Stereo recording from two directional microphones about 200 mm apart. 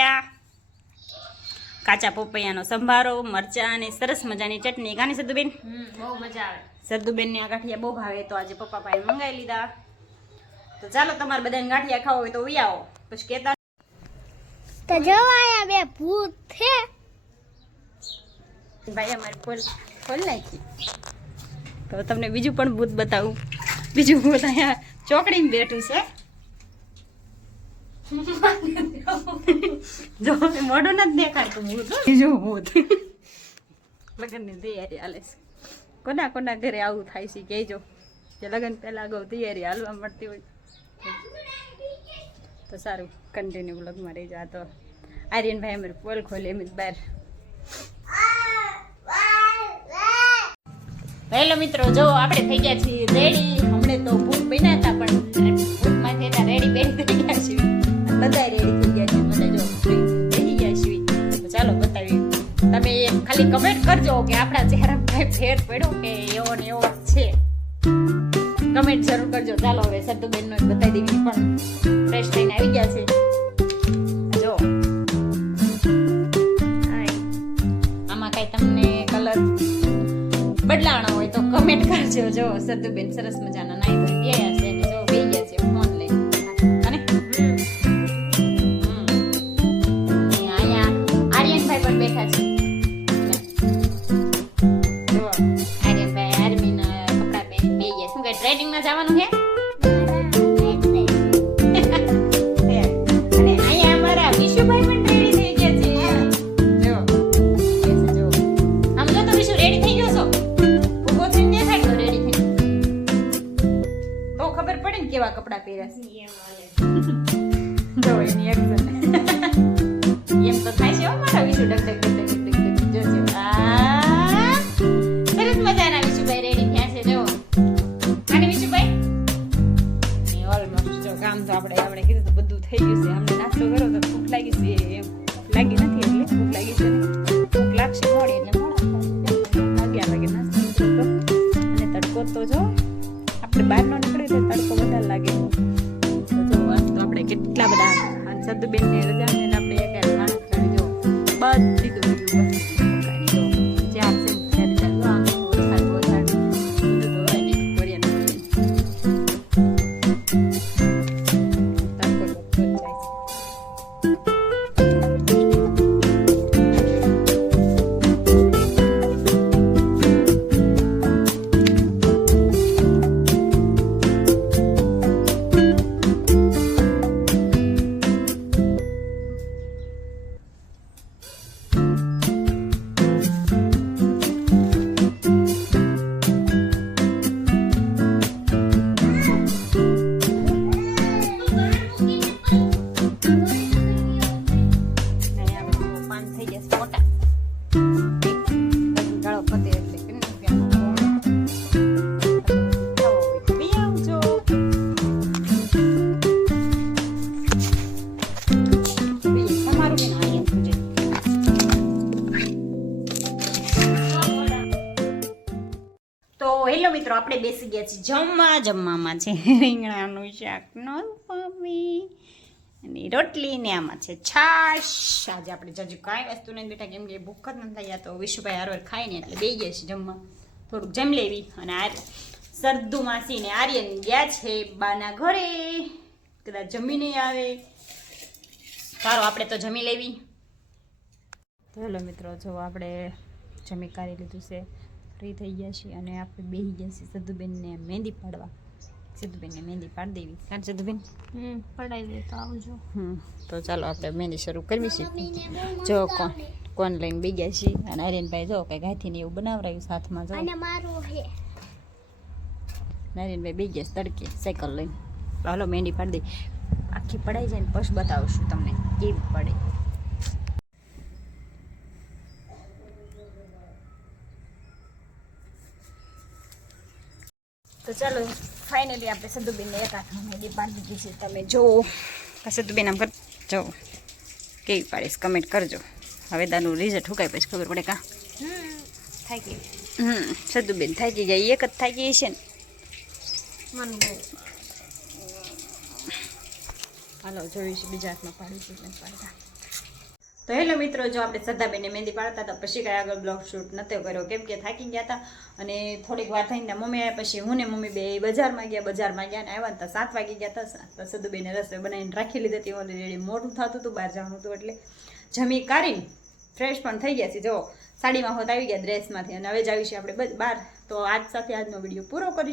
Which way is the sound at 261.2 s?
30° left (ahead or behind).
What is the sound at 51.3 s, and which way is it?
Speech, centre (ahead or behind).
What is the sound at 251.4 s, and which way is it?
A woman's voice, centre (ahead or behind).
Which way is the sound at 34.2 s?
Centre (ahead or behind).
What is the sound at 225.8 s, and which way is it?
Speech, 5° left (ahead or behind).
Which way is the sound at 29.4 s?
Centre (ahead or behind).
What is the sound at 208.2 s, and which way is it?
Music, centre (ahead or behind).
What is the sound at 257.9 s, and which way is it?
A woman's voice, 20° right (ahead or behind).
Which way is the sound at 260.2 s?
10° left (ahead or behind).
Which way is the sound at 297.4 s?
15° right (ahead or behind).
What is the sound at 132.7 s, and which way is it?
Music, centre (ahead or behind).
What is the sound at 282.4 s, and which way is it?
Speech, centre (ahead or behind).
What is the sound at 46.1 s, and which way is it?
Speech, 5° left (ahead or behind).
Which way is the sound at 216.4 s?
5° left (ahead or behind).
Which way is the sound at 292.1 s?
10° right (ahead or behind).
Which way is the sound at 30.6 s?
10° right (ahead or behind).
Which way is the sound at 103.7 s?
10° right (ahead or behind).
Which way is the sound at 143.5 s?
Centre (ahead or behind).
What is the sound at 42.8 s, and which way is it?
A woman's voice, 5° left (ahead or behind).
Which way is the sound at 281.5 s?
60° right (ahead or behind).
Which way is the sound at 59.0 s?
Centre (ahead or behind).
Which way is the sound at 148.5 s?
Centre (ahead or behind).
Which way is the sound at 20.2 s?
5° right (ahead or behind).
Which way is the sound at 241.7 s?
Centre (ahead or behind).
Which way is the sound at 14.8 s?
10° right (ahead or behind).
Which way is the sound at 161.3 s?
Centre (ahead or behind).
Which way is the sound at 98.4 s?
Centre (ahead or behind).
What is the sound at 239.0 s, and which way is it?
A woman's voice, 5° left (ahead or behind).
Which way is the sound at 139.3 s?
Centre (ahead or behind).